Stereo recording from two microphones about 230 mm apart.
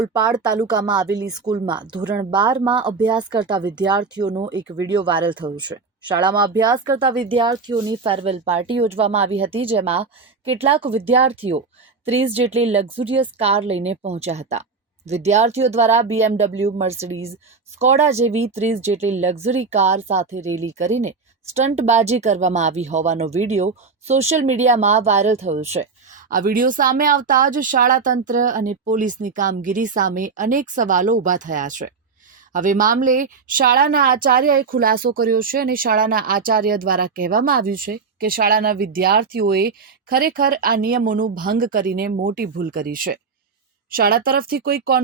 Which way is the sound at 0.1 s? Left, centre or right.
Centre.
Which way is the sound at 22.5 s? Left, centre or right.
Right.